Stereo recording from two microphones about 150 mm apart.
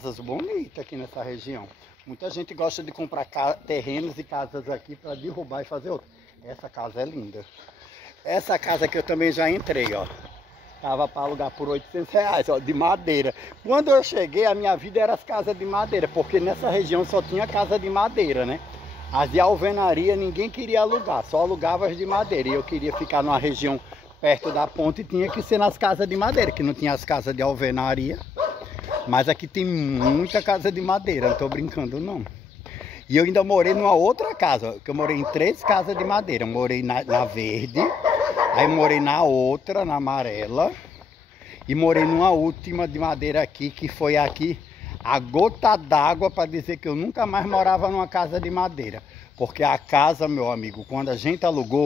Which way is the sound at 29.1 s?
15° left (ahead or behind).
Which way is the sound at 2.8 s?
20° left (ahead or behind).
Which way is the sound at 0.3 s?
10° left (ahead or behind).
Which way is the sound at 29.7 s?
Centre (ahead or behind).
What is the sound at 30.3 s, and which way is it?
Speech, 20° left (ahead or behind).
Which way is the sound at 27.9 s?
Centre (ahead or behind).